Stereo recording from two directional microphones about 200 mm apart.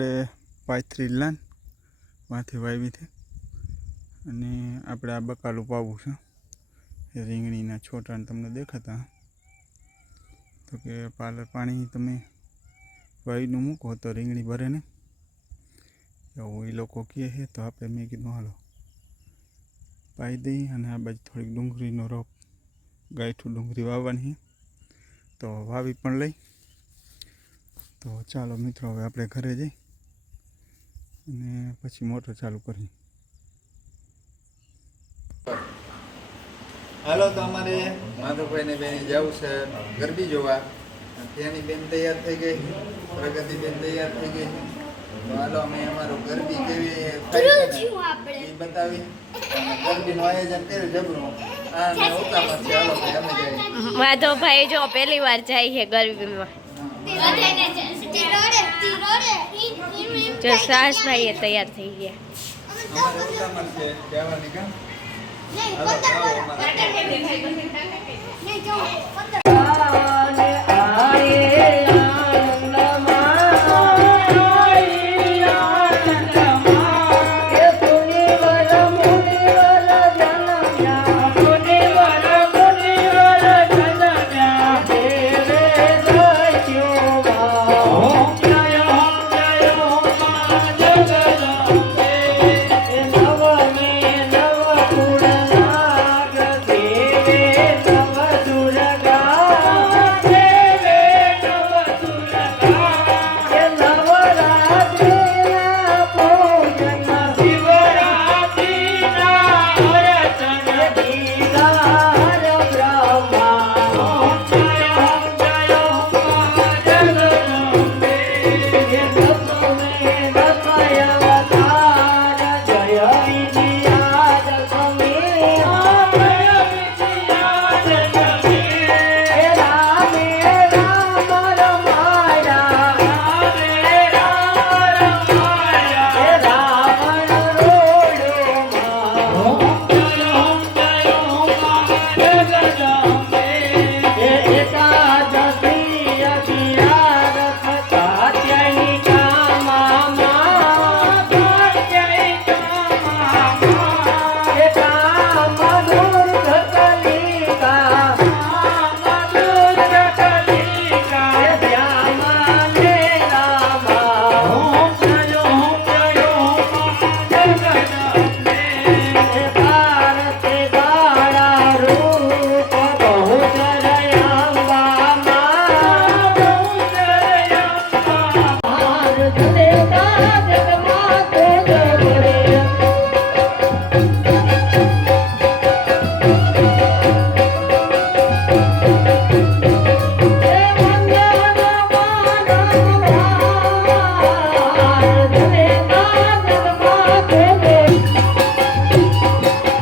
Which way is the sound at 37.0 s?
5° right (ahead or behind).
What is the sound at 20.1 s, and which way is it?
Speech, 10° right (ahead or behind).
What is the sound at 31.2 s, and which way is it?
Speech, 10° right (ahead or behind).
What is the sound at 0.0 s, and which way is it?
Speech, 15° right (ahead or behind).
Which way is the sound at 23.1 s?
5° right (ahead or behind).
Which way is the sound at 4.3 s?
10° right (ahead or behind).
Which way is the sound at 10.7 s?
10° right (ahead or behind).